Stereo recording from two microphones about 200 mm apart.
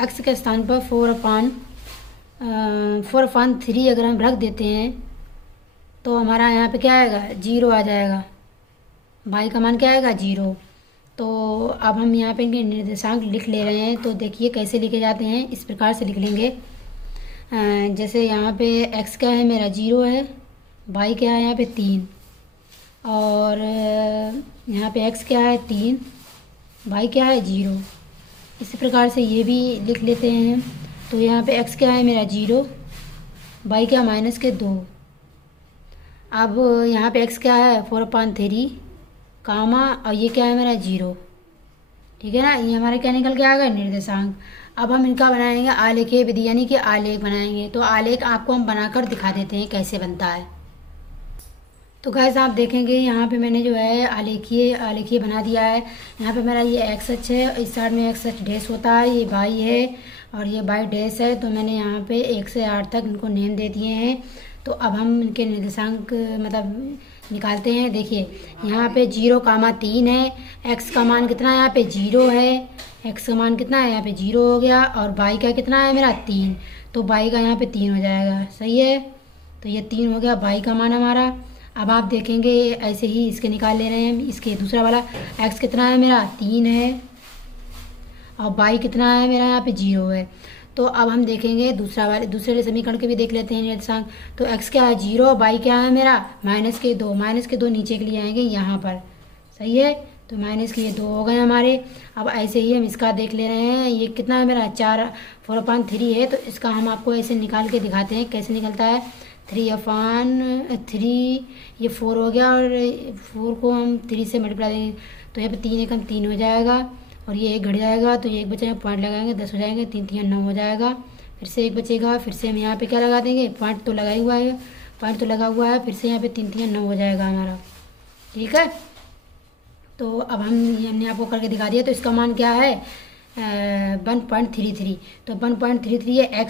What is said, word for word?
X के स्थान पर four upon four upon three अगर हम रख देते हैं तो हमारा यहाँ पे क्या आएगा, जीरो आ जाएगा। वाई का मान क्या आएगा, जीरो। तो अब हम यहाँ पे इनके निर्देशांक लिख ले रहे हैं। तो देखिए कैसे लिखे जाते हैं, इस प्रकार से लिख लेंगे। जैसे यहाँ पे एक्स क्या है मेरा, जीरो है, वाई क्या है यहाँ पे तीन, और यहाँ पे एक्स क्या है तीन, वाई क्या है जीरो। इसी प्रकार से ये भी लिख लेते हैं। तो यहाँ पे एक्स क्या है मेरा जीरो, वाई क्या माइनस के दो। अब यहाँ पे एक्स क्या है फोर अपान थ्री कामा, और ये क्या है मेरा जीरो, ठीक है ना। ये हमारे क्या निकल के आएगा, निर्देशांक। अब हम इनका बनाएंगे आलेखीय विधि, यानी कि आलेख बनाएंगे। तो आलेख आपको हम बनाकर दिखा देते हैं कैसे बनता है। तो गाइस आप देखेंगे यहाँ पे मैंने जो है आलेखीय आलेखीय बना दिया है। यहाँ पे मेरा ये एक्स अक्ष है, इस साइड में एक्स अक्ष डैश होता है, ये वाई है और ये वाई डैश है। तो मैंने यहाँ पे एक से आठ तक इनको नेम दे दिए हैं। तो अब हम इनके निर्देशांक मतलब निकालते हैं। देखिए यहाँ पे जीरो कामा तीन है, एक्स का मान कितना है यहाँ पे जीरो है, एक्स का मान कितना है यहाँ पे जीरो हो गया, और वाई का कितना है मेरा तीन। तो वाई का यहाँ पे तीन हो जाएगा, सही है। तो ये तीन हो गया वाई का मान हमारा। अब आप देखेंगे ऐसे ही इसके निकाल ले रहे हैं। इसके दूसरा वाला एक्स कितना है मेरा तीन है, और वाई कितना है मेरा यहाँ पे जीरो है। तो अब हम देखेंगे दूसरा वाले दूसरे समीकरण के भी देख लेते हैं निर्देशांक। तो एक्स क्या है जीरो, वाई क्या है मेरा माइनस के दो, माइनस के दो नीचे के लिए आएंगे यहाँ पर, सही है। तो माइनस के ये दो हो गए हमारे। अब ऐसे ही हम इसका देख ले रहे हैं। ये कितना है मेरा चार फोर अपान थ्री है। तो इसका हम आपको ऐसे निकाल के दिखाते हैं कैसे निकलता है। थ्री अपान थ्री, ये फोर हो गया और फोर को हम थ्री से मल्टीप्लाई देंगे तो यहाँ पे तीन एकम तीन हो जाएगा, और ये एक घट जाएगा तो ये एक बचेगा, पॉइंट लगाएंगे दस हो जाएंगे, तीन तीन नौ हो जाएगा। फिर से एक बचेगा, फिर से हम यहाँ पे क्या लगा देंगे, पॉइंट तो लगा हुआ है, पॉइंट तो लगा हुआ है, फिर से यहाँ पे तीन तीन नौ हो जाएगा हमारा, ठीक है। तो अब हम हमने आपको करके दिखा दिया। तो इसका मान क्या है वन पॉइंट थ्री थ्री। तो वन पॉइंट थ्री थ्री है एक्स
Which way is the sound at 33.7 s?
50° left (ahead or behind).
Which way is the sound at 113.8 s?
55° left (ahead or behind).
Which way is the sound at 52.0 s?
55° left (ahead or behind).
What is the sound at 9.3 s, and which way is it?
A woman's voice, 55° left (ahead or behind).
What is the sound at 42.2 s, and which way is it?
A woman's voice, 55° left (ahead or behind).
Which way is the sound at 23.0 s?
50° left (ahead or behind).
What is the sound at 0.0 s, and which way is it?
A woman's voice, 55° left (ahead or behind).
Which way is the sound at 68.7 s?
50° left (ahead or behind).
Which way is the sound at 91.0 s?
55° left (ahead or behind).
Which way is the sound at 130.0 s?
55° left (ahead or behind).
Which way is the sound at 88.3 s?
50° left (ahead or behind).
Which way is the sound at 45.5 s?
55° left (ahead or behind).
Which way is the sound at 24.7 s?
50° left (ahead or behind).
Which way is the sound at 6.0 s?
55° left (ahead or behind).